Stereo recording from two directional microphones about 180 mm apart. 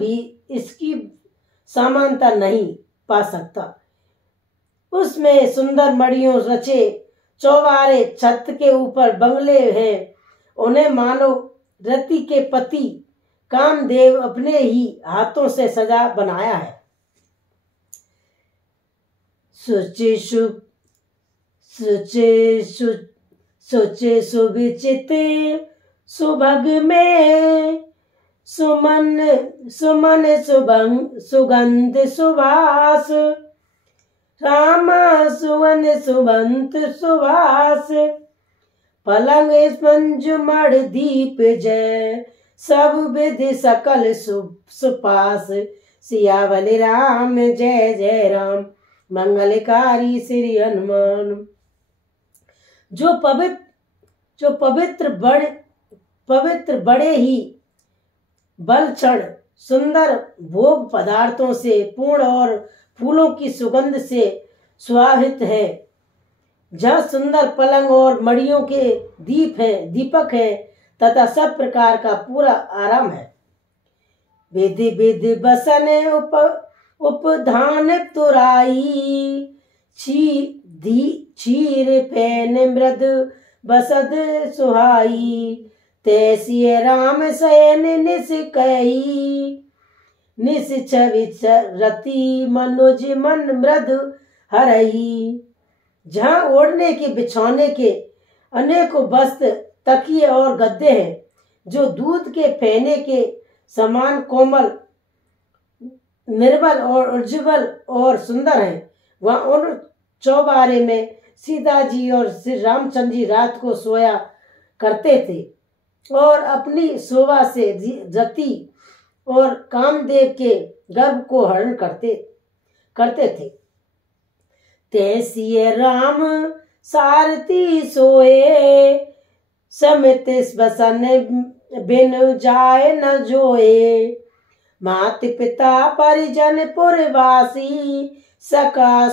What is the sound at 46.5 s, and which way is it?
Speech, 30° left (ahead or behind).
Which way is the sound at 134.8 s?
30° left (ahead or behind).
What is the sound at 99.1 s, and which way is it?
A woman's voice, 30° left (ahead or behind).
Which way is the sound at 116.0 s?
35° left (ahead or behind).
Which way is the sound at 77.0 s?
30° left (ahead or behind).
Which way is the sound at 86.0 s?
30° left (ahead or behind).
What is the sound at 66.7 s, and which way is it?
Speech, 35° left (ahead or behind).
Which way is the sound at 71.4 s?
30° left (ahead or behind).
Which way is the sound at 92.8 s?
30° left (ahead or behind).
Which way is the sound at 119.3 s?
30° left (ahead or behind).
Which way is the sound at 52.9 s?
30° left (ahead or behind).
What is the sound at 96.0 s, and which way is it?
A woman's voice, 30° left (ahead or behind).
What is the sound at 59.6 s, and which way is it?
Speech, 30° left (ahead or behind).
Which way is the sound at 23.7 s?
35° left (ahead or behind).